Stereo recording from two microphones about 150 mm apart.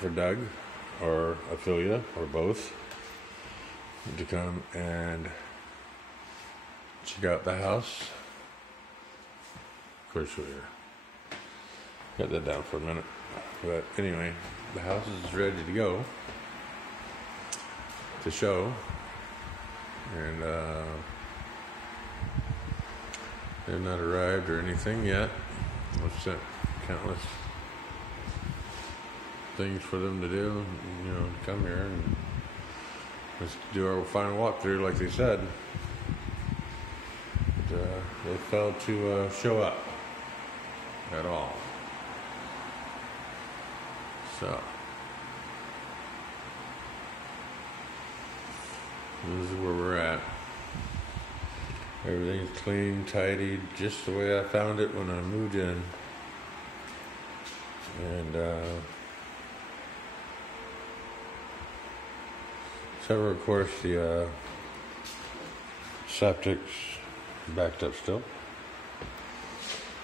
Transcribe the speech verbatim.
for Doug or Ophelia or both to come and check out the house. Of course, we're got that down for a minute. But anyway, the house is ready to go to show, and uh, they have not arrived or anything yet. I've sent countless things for them to do, you know, to come here and let's do our final walkthrough like they said. But, uh, they failed to uh, show up at all. So this is where we're at. Everything's clean, tidy, just the way I found it when I moved in. And uh, so of course the uh, septic's backed up still.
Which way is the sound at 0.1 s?
5° right (ahead or behind).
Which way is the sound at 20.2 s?
5° right (ahead or behind).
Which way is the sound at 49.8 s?
Centre (ahead or behind).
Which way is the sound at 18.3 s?
Centre (ahead or behind).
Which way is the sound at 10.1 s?
Centre (ahead or behind).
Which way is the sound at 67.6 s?
Centre (ahead or behind).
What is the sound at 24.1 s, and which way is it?
Speech, 5° right (ahead or behind).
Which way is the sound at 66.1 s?
5° right (ahead or behind).